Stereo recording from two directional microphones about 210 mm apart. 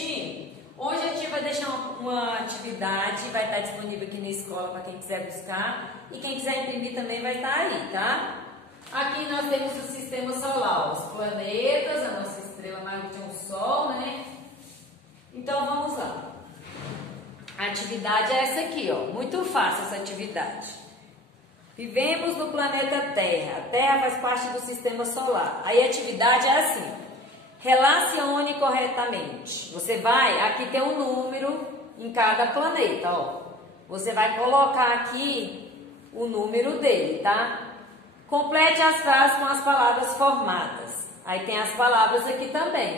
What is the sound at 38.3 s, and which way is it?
A woman's voice, 10° right (ahead or behind).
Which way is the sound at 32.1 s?
15° right (ahead or behind).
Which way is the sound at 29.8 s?
10° right (ahead or behind).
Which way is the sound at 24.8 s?
20° right (ahead or behind).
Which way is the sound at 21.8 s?
5° right (ahead or behind).